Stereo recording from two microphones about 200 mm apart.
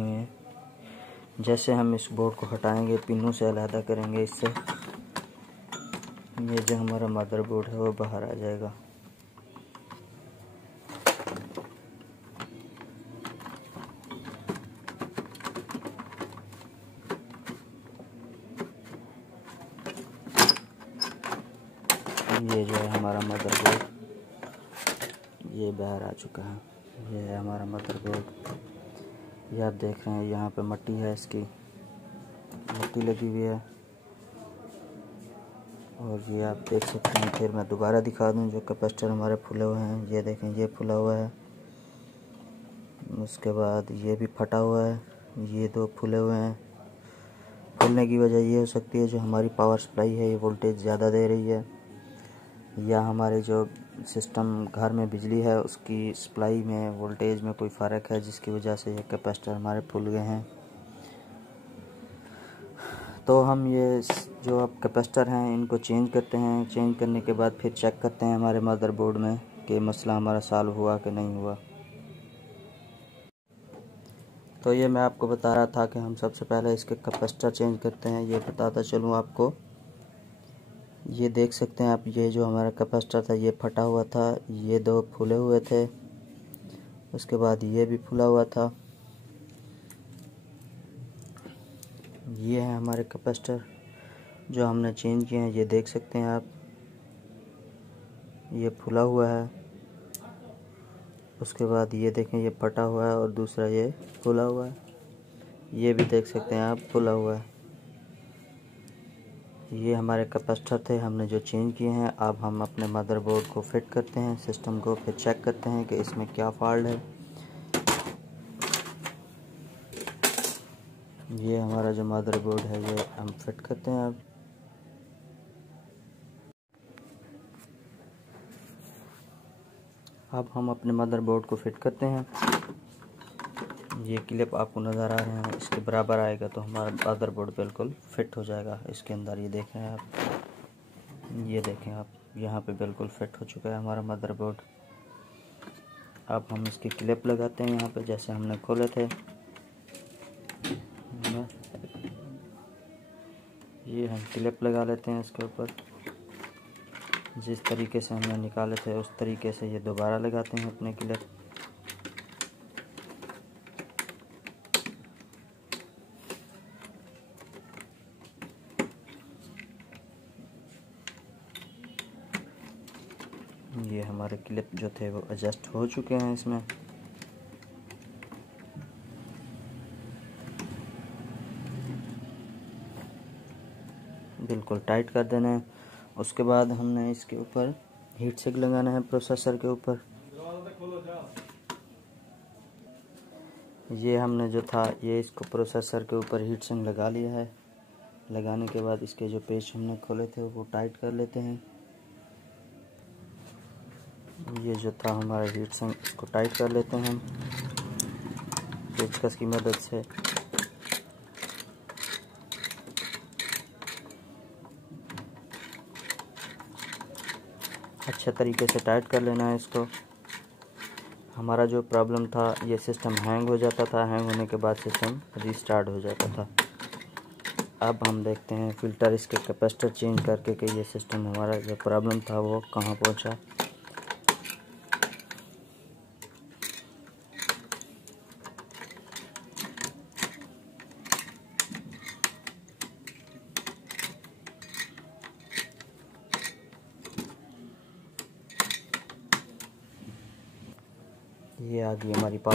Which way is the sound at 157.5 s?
5° left (ahead or behind).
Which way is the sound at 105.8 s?
5° left (ahead or behind).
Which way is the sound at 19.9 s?
5° right (ahead or behind).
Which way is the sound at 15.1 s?
5° right (ahead or behind).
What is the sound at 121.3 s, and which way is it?
Speech, 20° left (ahead or behind).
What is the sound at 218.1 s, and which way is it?
Speech, 10° left (ahead or behind).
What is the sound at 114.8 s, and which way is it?
Speech, 10° left (ahead or behind).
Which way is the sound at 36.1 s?
15° left (ahead or behind).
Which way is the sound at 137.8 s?
5° left (ahead or behind).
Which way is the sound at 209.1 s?
10° left (ahead or behind).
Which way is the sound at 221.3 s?
10° left (ahead or behind).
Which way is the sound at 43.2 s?
15° left (ahead or behind).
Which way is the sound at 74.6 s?
15° left (ahead or behind).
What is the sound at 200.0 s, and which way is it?
Speech, 50° left (ahead or behind).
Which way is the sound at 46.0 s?
10° left (ahead or behind).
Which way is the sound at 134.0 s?
10° left (ahead or behind).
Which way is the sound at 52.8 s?
15° left (ahead or behind).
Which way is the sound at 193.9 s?
15° left (ahead or behind).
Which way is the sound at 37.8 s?
15° left (ahead or behind).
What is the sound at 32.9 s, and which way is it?
Speech, 15° left (ahead or behind).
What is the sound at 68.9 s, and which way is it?
Speech, 15° left (ahead or behind).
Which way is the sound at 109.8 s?
10° left (ahead or behind).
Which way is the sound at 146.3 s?
5° left (ahead or behind).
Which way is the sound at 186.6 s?
30° left (ahead or behind).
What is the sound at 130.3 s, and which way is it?
Speech, 10° left (ahead or behind).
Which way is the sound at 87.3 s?
15° left (ahead or behind).